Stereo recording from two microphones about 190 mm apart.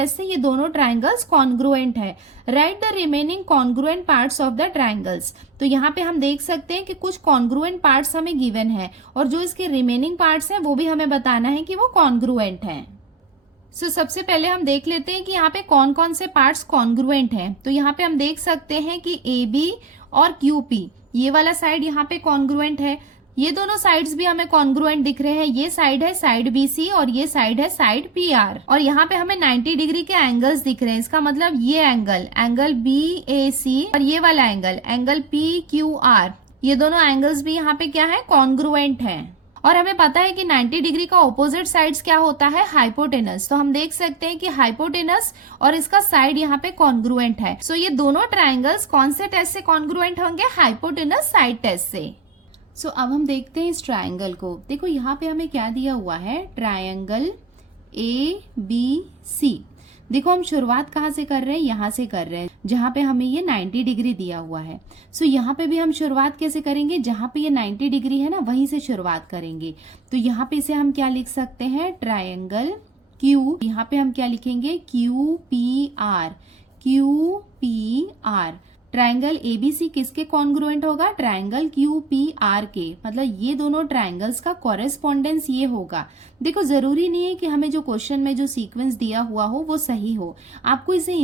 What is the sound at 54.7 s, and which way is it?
A woman's voice, 35° right (ahead or behind).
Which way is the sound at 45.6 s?
45° right (ahead or behind).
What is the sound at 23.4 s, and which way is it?
A woman's voice, 40° right (ahead or behind).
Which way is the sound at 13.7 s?
40° right (ahead or behind).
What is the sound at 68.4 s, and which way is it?
A woman's voice, 35° right (ahead or behind).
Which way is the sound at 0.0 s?
35° right (ahead or behind).